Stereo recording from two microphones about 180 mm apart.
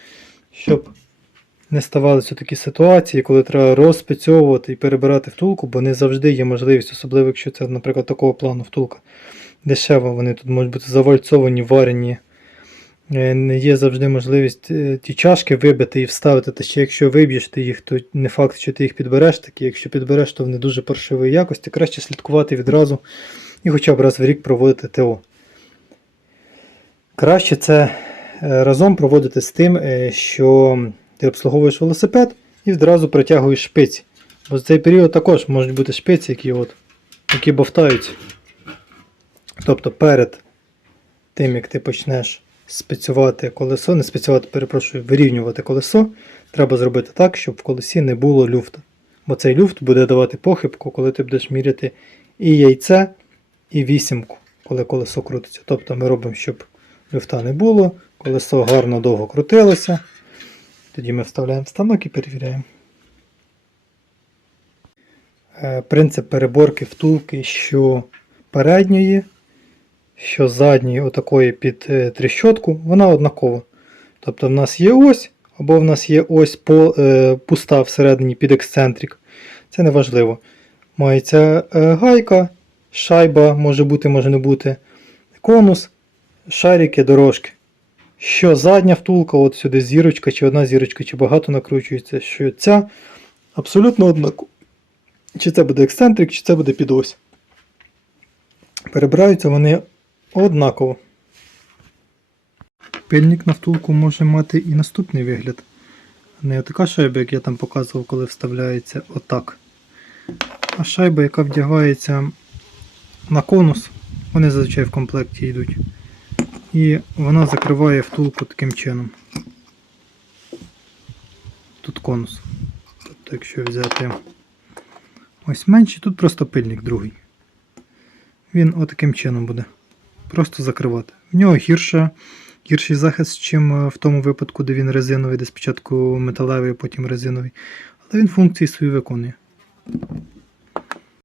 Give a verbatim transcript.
щоб не ставалися такі ситуації, коли треба розпрацьовувати і перебирати втулку, бо не завжди є можливість, особливо якщо це, наприклад, такого плану втулка дешева, вони тут можуть бути завальцовані, варені. Не є завжди можливість ті чашки вибити і вставити, та ще якщо виб'єш ти їх, то не факт, що ти їх підбереш такі, якщо підбереш, то вони дуже паршивої якості, краще слідкувати відразу і хоча б раз в рік проводити ТО. Краще це разом проводити з тим, що ти обслуговуєш велосипед і відразу притягуєш шпиці. Бо в цей період також можуть бути шпиці, які, от, які бовтаються. Тобто перед тим, як ти почнеш спецювати колесо, не спецювати, перепрошую, вирівнювати колесо, треба зробити так, щоб в колесі не було люфта. Бо цей люфт буде давати похибку, коли ти будеш міряти і яйце, і вісімку, коли колесо крутиться. Тобто ми робимо, щоб люфта не було, колесо гарно довго крутилося. Тоді ми вставляємо станок і перевіряємо. Принцип переборки втулки, що передньої, що задньої, отакої під тріщотку, вона однакова. Тобто в нас є ось, або в нас є ось по, е, пуста всередині під ексцентрик. Це не важливо. Мається е, гайка, шайба, може бути, може не бути, конус, шарики, дорожки. Що задня втулка, от сюди зірочка, чи одна зірочка, чи багато накручується, що ця абсолютно однакова. Чи це буде ексцентрик, чи це буде під ось. Перебираються вони однаково. Пильник на втулку може мати і наступний вигляд. Не така шайба, як я там показував, коли вставляється отак. А шайба, яка вдягається на конус, вони зазвичай в комплекті йдуть. І вона закриває втулку таким чином. Тут конус. Тобто, якщо взяти ось менший, тут просто пильник другий. Він отаким чином буде. Просто закривати. В нього гірше, гірший захист, чим в тому випадку, де він резиновий, де спочатку металевий, потім резиновий. Але він функції свої виконує.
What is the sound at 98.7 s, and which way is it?
Speech, 15° left (ahead or behind).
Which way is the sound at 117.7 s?
10° right (ahead or behind).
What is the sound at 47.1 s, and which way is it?
Speech, 15° left (ahead or behind).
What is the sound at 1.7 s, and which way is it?
Speech, 10° left (ahead or behind).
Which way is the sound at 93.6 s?
Centre (ahead or behind).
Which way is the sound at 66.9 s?
5° right (ahead or behind).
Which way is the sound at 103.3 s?
15° right (ahead or behind).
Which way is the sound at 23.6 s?
10° left (ahead or behind).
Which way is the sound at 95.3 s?
20° left (ahead or behind).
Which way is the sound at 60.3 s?
15° left (ahead or behind).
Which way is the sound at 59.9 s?
30° left (ahead or behind).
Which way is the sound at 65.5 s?
15° left (ahead or behind).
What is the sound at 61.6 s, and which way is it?
Speech, 15° left (ahead or behind).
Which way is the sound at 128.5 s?
5° right (ahead or behind).